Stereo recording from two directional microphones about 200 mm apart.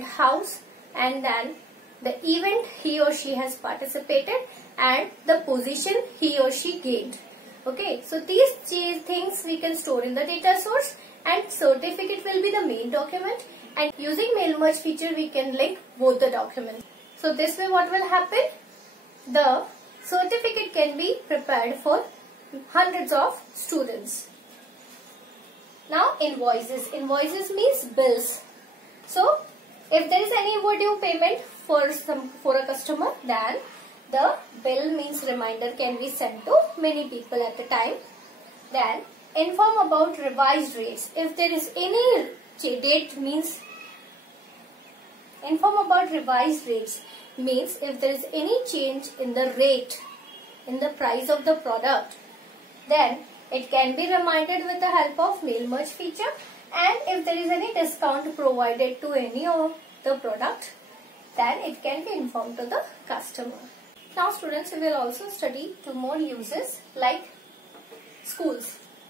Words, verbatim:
house, and then the event he or she has participated and the position he or she gained. Okay, so these things we can store in the data source, and certificate will be the main document, and using mail merge feature we can link both the documents. So this way what will happen? The certificate can be prepared for hundreds of students. Now invoices. Invoices means bills. So if there is any overdue payment for some for a customer, then the bill means reminder can be sent to many people at a time. Then inform about revised rates. If there is any date means inform about revised rates means if there is any change in the rate, in the price of the product, then it can be reminded with the help of mail merge feature. And if there is any discount provided to any of the product, then it can be informed to the customer. Now students, we will also study two more uses like schools.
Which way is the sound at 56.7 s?
10° right (ahead or behind).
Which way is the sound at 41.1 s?
20° right (ahead or behind).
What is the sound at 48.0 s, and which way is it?
A child's voice, 20° right (ahead or behind).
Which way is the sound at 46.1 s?
15° right (ahead or behind).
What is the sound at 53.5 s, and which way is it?
A child's voice, 15° right (ahead or behind).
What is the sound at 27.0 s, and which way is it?
A woman's voice, 20° right (ahead or behind).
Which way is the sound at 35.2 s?
20° right (ahead or behind).